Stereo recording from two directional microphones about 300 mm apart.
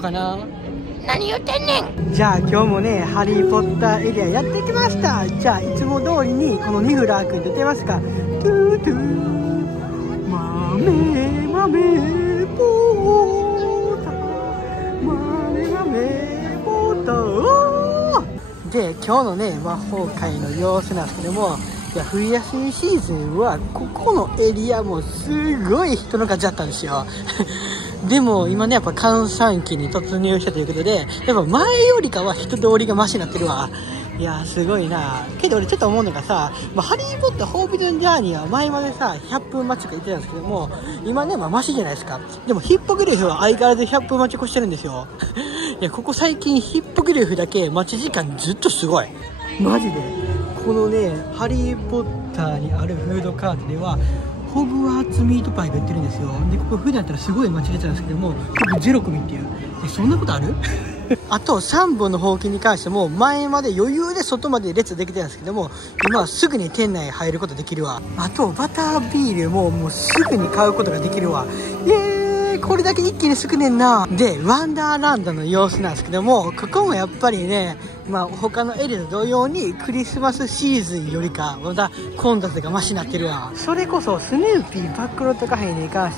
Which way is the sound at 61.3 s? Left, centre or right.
Centre.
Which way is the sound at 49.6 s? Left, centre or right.
Centre.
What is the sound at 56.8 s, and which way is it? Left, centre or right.
Speech, centre.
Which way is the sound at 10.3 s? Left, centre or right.
Centre.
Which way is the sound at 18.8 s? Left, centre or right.
Centre.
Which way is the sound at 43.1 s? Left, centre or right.
Right.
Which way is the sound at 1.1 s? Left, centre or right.
Centre.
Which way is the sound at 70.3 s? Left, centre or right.
Centre.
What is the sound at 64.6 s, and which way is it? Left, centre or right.
Speech, centre.